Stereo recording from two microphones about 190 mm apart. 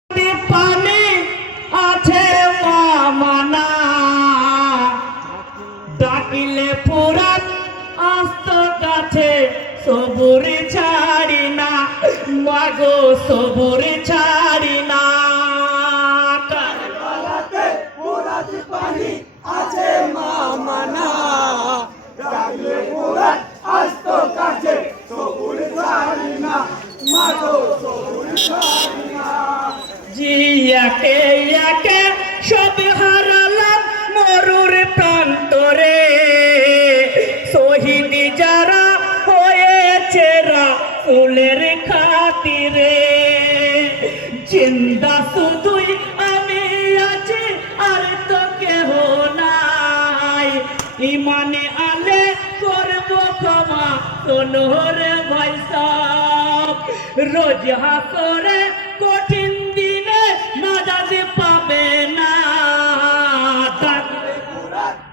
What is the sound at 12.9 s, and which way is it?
Music, 25° right (ahead or behind).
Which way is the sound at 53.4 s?
60° right (ahead or behind).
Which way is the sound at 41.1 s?
45° right (ahead or behind).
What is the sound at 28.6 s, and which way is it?
Buzzer, 40° left (ahead or behind).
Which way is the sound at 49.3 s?
60° right (ahead or behind).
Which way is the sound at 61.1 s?
60° right (ahead or behind).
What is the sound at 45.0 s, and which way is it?
Speech, 55° right (ahead or behind).